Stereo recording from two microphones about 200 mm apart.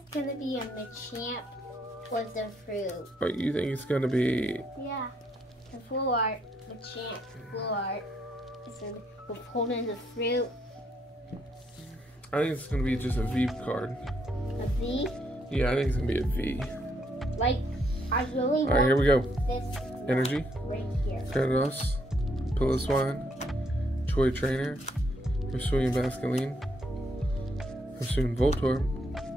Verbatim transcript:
It's gonna be a Machamp with the fruit. But you think it's gonna be? Yeah, the full art, Machamp full art. It's gonna be with holding the fruit. I think it's gonna be just a V card. A V? Yeah, I think it's gonna be a V. Like, I really want. All right, here we go. This energy. Right here. Gyarados, Piloswine, Toy Trainer, Hisuian Basculin, Hisuian Voltorb,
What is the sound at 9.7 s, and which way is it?
Speech, 65° left (ahead or behind).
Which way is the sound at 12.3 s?
5° left (ahead or behind).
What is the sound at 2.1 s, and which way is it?
Speech, 40° left (ahead or behind).